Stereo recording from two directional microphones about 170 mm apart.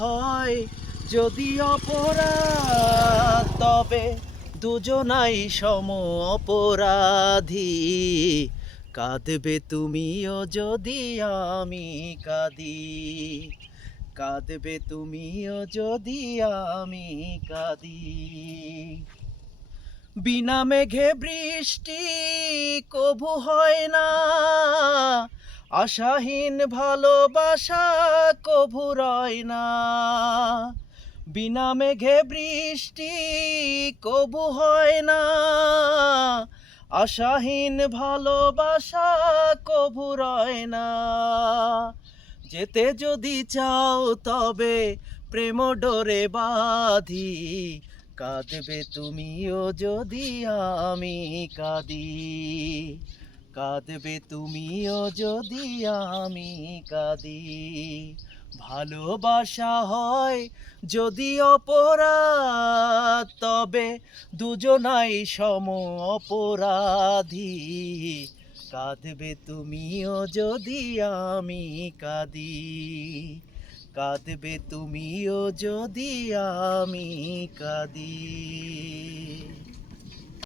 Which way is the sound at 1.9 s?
35° left (ahead or behind).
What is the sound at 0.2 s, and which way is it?
Vehicle, 5° right (ahead or behind).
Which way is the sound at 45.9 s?
10° right (ahead or behind).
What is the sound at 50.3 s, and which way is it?
Music, 5° right (ahead or behind).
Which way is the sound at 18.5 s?
Centre (ahead or behind).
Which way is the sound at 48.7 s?
10° right (ahead or behind).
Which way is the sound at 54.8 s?
10° left (ahead or behind).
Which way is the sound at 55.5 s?
Centre (ahead or behind).